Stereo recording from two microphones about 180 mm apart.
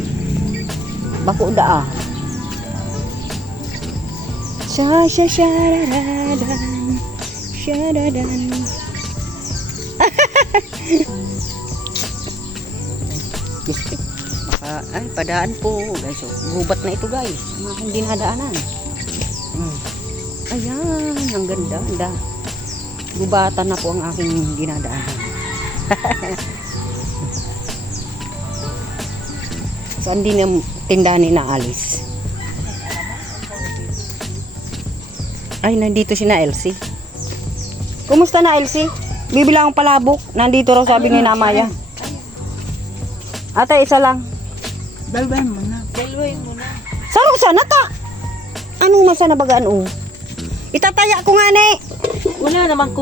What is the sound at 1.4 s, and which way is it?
Speech, 15° right (ahead or behind).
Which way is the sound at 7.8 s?
45° right (ahead or behind).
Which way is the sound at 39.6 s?
35° right (ahead or behind).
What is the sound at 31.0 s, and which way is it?
Speech, 35° right (ahead or behind).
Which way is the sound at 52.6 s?
30° left (ahead or behind).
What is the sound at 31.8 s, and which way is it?
Music, 50° right (ahead or behind).